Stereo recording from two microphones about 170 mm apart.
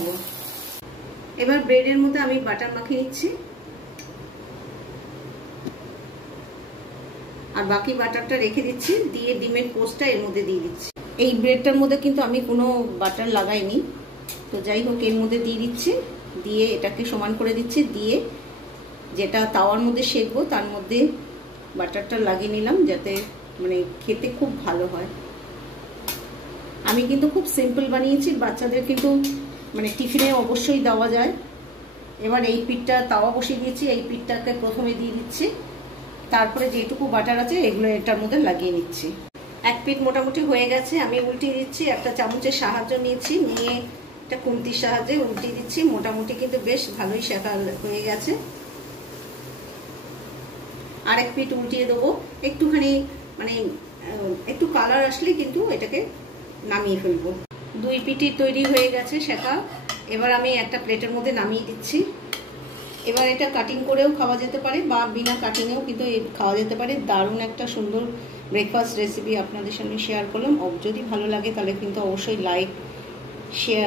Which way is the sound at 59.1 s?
70° right (ahead or behind).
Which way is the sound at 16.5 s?
70° right (ahead or behind).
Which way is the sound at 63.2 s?
60° right (ahead or behind).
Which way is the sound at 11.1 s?
65° right (ahead or behind).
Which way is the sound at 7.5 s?
90° right.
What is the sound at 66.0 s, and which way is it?
A woman's voice, 55° right (ahead or behind).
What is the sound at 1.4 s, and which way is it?
A woman's voice, 90° right.